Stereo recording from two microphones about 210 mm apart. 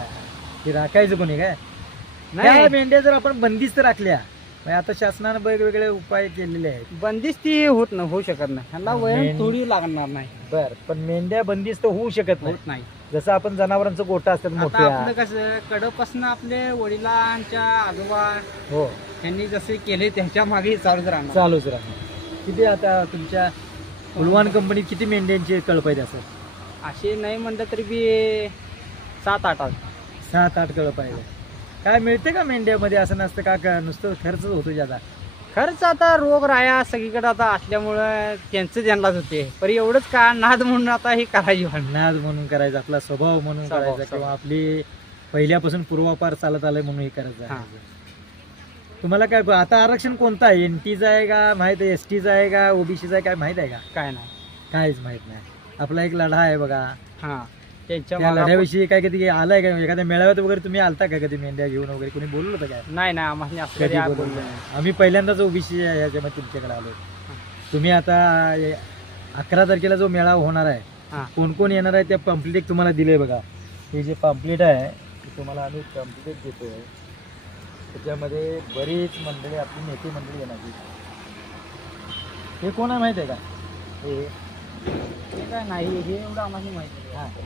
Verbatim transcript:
ते राखायचं कोणी काय नाही. मेंढ्या जर आपण बंदिस्त राखल्या, आता शासनाने वेगवेगळे उपाय केलेले आहेत, बंदिस्ती होत नाही, होऊ शकत नाही, ह्यांना वयम थोडी लागणार नाही. बर, पण मेंढ्या बंदिस्त होऊ शकत नाही. जसं आपण जनावरांचं गोठा असतात मोठे, आपलं कसं कडपासून आपले वडिलांच्या आजोबा हो त्यांनी जसे केले त्यांच्या मागे चालूच राहणार चालूच राहणार. किती आता तुमच्या उलवान कंपनीत किती मेंढ्यांचे कळप आहेत असं? असे नाही म्हणलं तरी बी सात आठ सात आठ कळप आहे. काय मिळते का मेंढ्यामध्ये? असं नसतं का नुसतं खर्च होतो ज्यादा? खर्च आता रोग राया सगळीकडे आता असल्यामुळं त्यांचं त्यांनाच होते, पण एवढंच का नाद म्हणून आता हे करायची, नाद म्हणून करायचं, आपला स्वभाव म्हणून करायचा, किंवा आपली पहिल्यापासून पूर्वापार चालत आलंय म्हणून हे करायचं. तुम्हाला काय आता आरक्षण कोणतं आहे? एनटीचं आहे का माहित आहे, एसटीचं आहे का, ओबीसीचं आहे काय माहित आहे का? काय नाही, काहीच माहित नाही. आपला एक लढा आहे बघा, हा त्यांच्या लढ्याविषयी काय कधी आलाय का? एखाद्या मेळाव्यात वगैरे तुम्ही आलता का कधी मेंढ्या घेऊन वगैरे? कोणी बोललं होतं काय? नाही नाही, आम्हाला आम्ही पहिल्यांदाच ओबीसी याच्यामध्ये तुमच्याकडे आलो. तुम्ही आता अकरा तारखेला जो मेळावा होणार आहे, कोण कोण येणार आहे त्या पम्पलेट तुम्हाला दिले बघा. हे जे पम्पलेट आहे ते तुम्हाला आम्ही पम्पलेट देतोय, त्याच्यामध्ये बरीच मंडळी आपली नेते मंडळी येणार. हे कोण आहे माहिती आहे का? हे काय नाही, हे एवढं आम्हाला माहिती आहे.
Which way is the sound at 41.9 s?
60° right (ahead or behind).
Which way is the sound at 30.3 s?
60° right (ahead or behind).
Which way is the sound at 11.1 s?
10° right (ahead or behind).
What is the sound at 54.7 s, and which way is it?
Speech, 60° right (ahead or behind).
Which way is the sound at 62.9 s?
5° left (ahead or behind).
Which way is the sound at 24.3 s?
60° right (ahead or behind).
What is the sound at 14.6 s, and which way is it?
Speech, 55° left (ahead or behind).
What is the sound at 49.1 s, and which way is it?
Speech, 60° right (ahead or behind).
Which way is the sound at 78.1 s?
5° right (ahead or behind).